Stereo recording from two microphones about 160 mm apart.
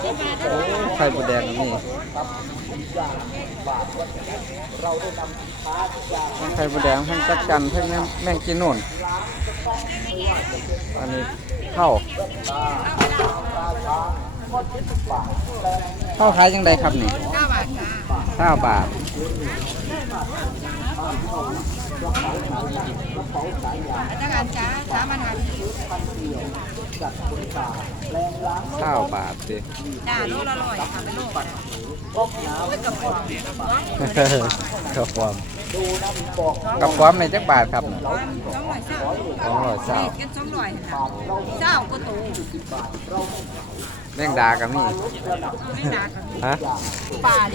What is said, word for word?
ไข่มดแดงนี่ไข่มดแดงแห้งจักจันแห้งแมงจีนุ่นอันนี้ข้าวข้าวขายยังไงครับนี่เก้าบาทเก้าบาทสิจ้าโลละร้อยค่ะเป็นโลกับกับความกับความในจักบาทครับสองร้อยสามกันสองร้อยเจ้าก็โตแมงดากับนี่ฮะ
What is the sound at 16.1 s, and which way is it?
Speech, 35° right (ahead or behind).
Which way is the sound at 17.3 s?
70° right (ahead or behind).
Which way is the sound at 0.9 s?
25° right (ahead or behind).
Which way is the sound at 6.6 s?
30° right (ahead or behind).